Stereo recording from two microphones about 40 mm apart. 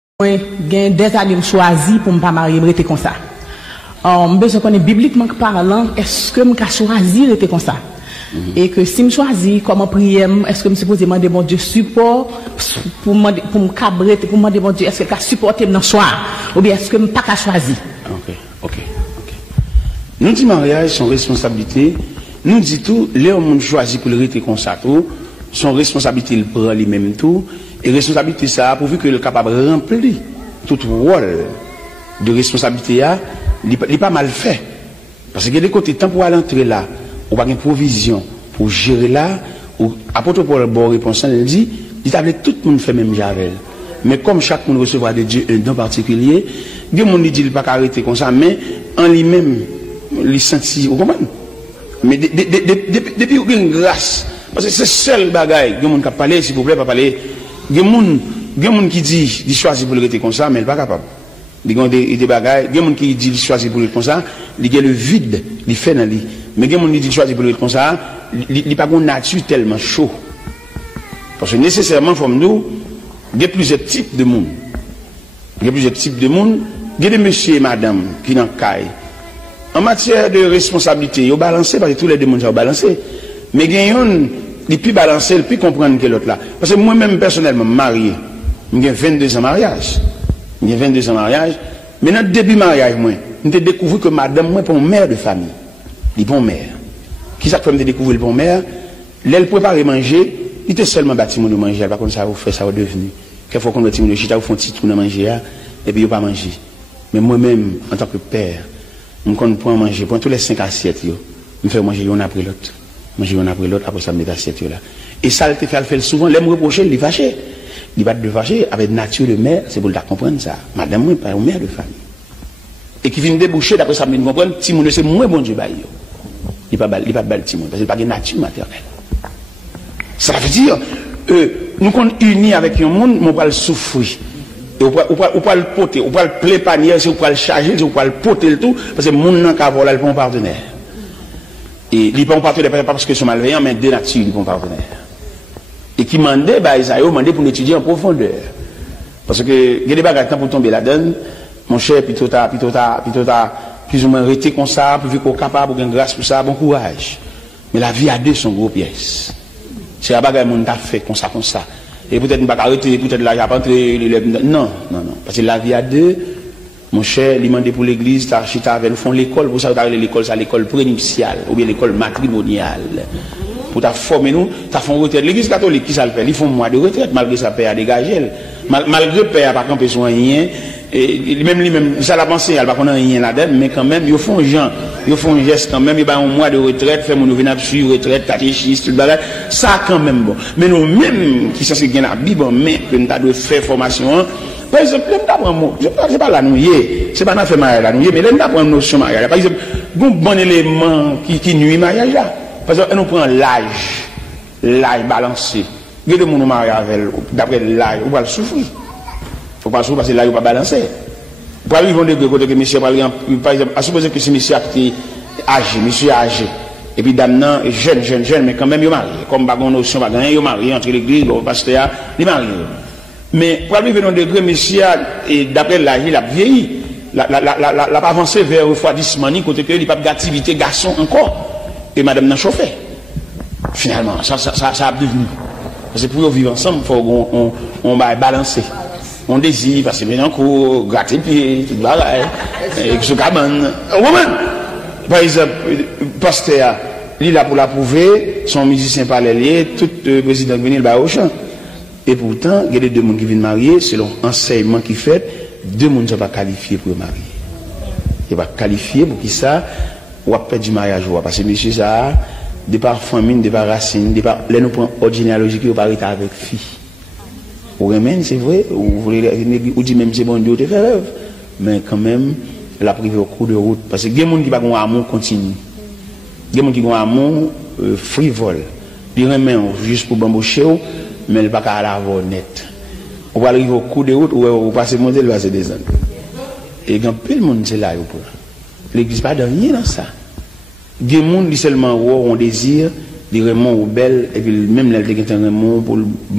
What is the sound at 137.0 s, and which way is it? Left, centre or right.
A man's voice, centre.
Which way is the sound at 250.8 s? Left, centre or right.
Centre.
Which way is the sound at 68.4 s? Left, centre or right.
Centre.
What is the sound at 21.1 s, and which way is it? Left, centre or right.
A man's voice, left.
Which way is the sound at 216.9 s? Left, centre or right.
Centre.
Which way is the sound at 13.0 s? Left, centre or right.
Centre.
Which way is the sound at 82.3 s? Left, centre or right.
Centre.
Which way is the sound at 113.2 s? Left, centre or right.
Centre.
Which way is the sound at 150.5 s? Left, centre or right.
Centre.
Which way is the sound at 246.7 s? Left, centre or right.
Centre.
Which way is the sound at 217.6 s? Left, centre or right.
Centre.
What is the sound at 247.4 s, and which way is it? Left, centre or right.
A man's voice, centre.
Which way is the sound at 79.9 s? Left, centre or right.
Left.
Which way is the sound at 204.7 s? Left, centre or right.
Centre.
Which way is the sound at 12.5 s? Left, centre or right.
Left.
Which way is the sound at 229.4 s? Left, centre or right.
Left.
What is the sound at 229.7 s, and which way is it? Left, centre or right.
A man's voice, centre.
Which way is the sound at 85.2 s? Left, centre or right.
Centre.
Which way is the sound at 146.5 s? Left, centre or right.
Centre.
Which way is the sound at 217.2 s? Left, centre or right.
Centre.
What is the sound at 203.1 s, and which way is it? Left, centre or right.
A man's voice, centre.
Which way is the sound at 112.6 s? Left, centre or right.
Left.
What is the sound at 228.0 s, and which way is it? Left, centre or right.
A man's voice, centre.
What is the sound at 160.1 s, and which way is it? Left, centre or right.
A man's voice, centre.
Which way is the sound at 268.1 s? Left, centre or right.
Centre.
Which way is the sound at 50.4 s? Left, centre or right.
Centre.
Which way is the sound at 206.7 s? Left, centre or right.
Left.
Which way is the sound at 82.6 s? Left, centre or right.
Centre.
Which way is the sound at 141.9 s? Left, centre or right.
Left.